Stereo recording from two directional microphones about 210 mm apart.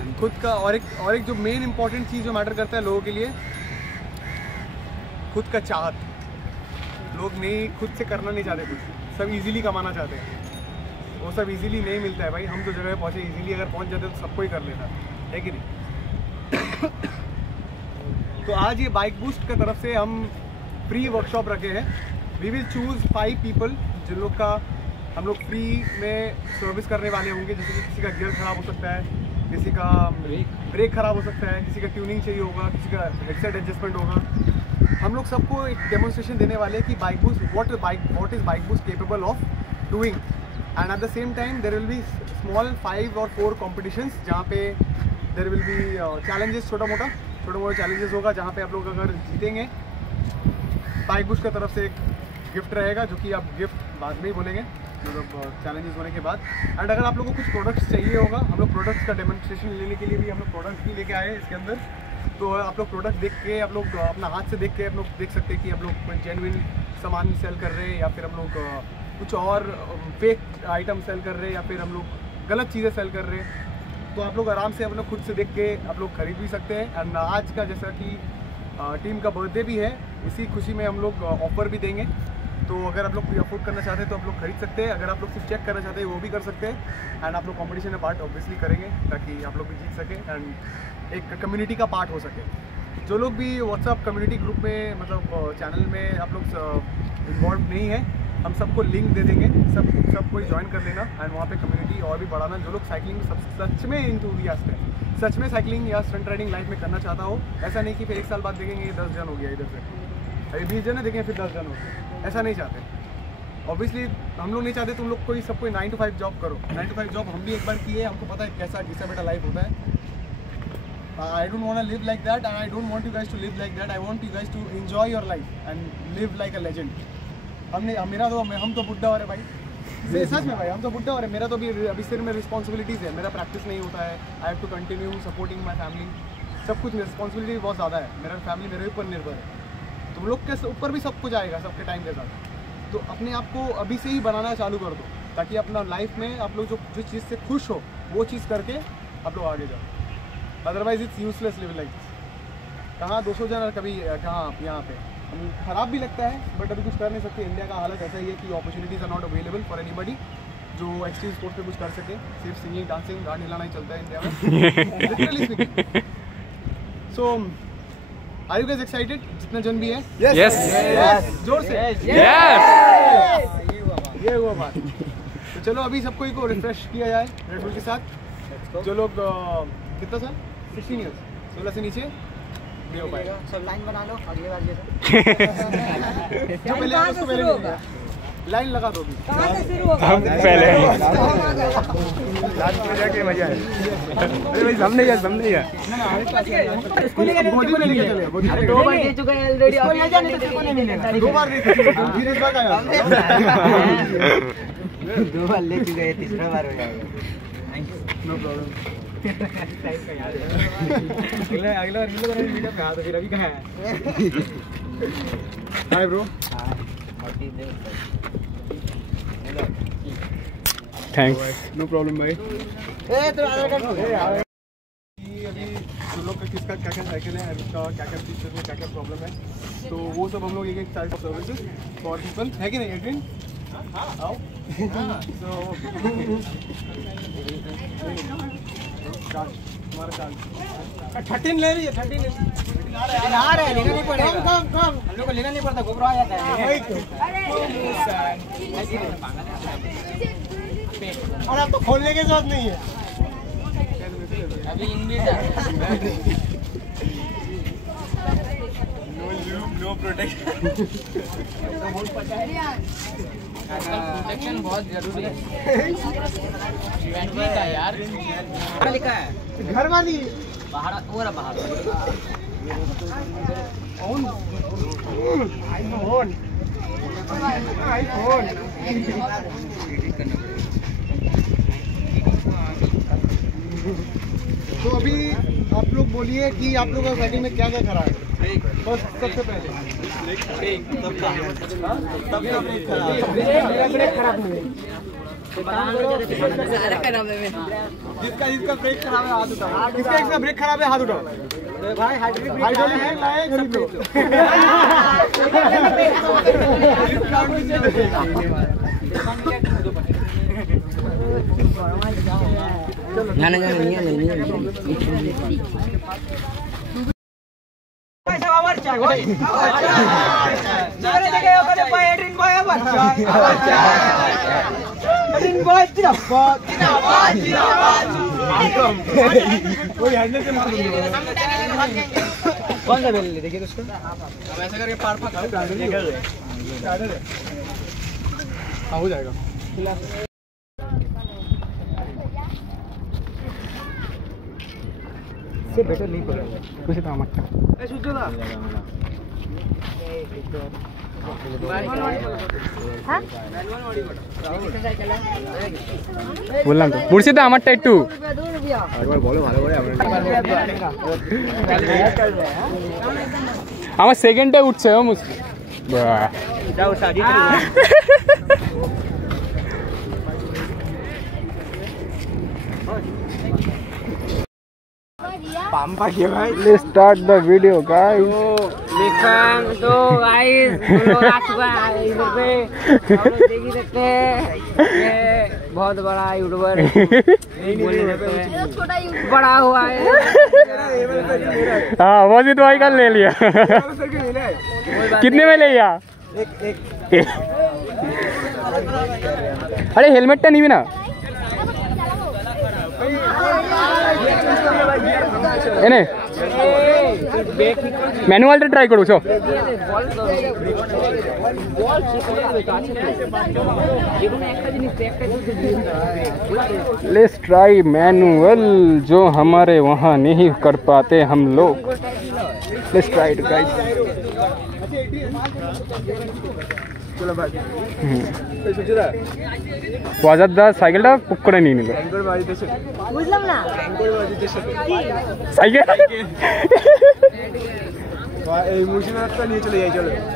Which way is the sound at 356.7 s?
10° left (ahead or behind).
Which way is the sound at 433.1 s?
15° left (ahead or behind).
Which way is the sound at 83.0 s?
5° right (ahead or behind).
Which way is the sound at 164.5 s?
Centre (ahead or behind).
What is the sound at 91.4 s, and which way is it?
Speech, centre (ahead or behind).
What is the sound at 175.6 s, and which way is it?
Speech, 5° left (ahead or behind).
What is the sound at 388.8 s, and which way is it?
Speech, 5° left (ahead or behind).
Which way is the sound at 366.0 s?
5° left (ahead or behind).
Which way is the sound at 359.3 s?
50° left (ahead or behind).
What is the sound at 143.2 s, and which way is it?
Speech, 5° left (ahead or behind).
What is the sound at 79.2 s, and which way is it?
Speech, 5° right (ahead or behind).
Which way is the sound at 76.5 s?
5° right (ahead or behind).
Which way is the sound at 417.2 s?
Centre (ahead or behind).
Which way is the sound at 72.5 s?
5° right (ahead or behind).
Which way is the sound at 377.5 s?
Centre (ahead or behind).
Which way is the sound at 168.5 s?
5° left (ahead or behind).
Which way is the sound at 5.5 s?
Centre (ahead or behind).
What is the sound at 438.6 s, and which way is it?
Speech, 25° right (ahead or behind).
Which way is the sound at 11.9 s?
5° right (ahead or behind).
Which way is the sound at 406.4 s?
55° left (ahead or behind).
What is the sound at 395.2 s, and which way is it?
Speech, 5° left (ahead or behind).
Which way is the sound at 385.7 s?
10° left (ahead or behind).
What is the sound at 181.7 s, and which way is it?
Speech, 10° left (ahead or behind).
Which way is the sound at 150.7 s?
5° left (ahead or behind).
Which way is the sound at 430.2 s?
Centre (ahead or behind).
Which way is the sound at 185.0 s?
10° left (ahead or behind).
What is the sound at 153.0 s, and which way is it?
Speech, 5° left (ahead or behind).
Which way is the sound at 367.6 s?
10° right (ahead or behind).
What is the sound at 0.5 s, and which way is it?
Speech, centre (ahead or behind).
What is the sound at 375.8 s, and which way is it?
Speech, 5° right (ahead or behind).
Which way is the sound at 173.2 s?
5° left (ahead or behind).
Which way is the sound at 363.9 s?
10° left (ahead or behind).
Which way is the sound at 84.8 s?
5° right (ahead or behind).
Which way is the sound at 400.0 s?
Centre (ahead or behind).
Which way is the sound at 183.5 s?
20° left (ahead or behind).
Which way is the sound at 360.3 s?
15° left (ahead or behind).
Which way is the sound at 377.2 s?
15° left (ahead or behind).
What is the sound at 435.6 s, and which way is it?
Speech, centre (ahead or behind).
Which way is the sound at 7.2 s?
5° right (ahead or behind).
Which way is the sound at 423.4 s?
60° left (ahead or behind).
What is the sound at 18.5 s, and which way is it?
Speech, centre (ahead or behind).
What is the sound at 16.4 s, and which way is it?
Cough, centre (ahead or behind).